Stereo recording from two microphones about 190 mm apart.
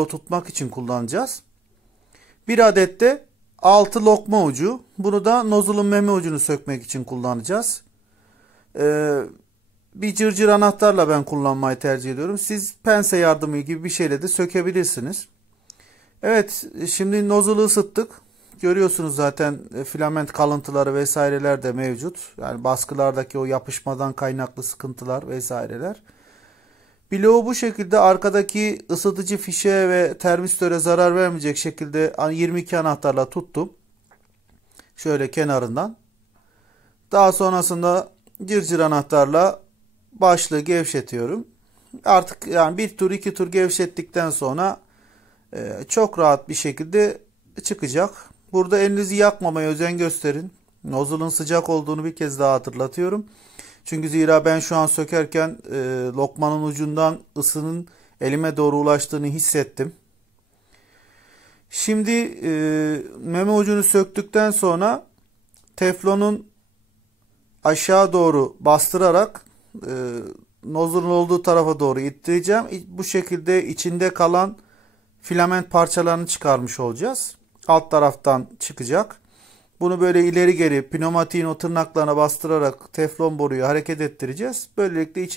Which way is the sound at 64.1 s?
5° right (ahead or behind).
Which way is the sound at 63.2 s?
Centre (ahead or behind).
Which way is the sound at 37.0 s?
Centre (ahead or behind).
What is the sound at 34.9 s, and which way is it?
Speech, centre (ahead or behind).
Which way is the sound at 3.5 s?
5° right (ahead or behind).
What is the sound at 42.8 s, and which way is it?
Speech, centre (ahead or behind).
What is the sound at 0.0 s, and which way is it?
Speech, 5° right (ahead or behind).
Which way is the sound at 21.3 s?
Centre (ahead or behind).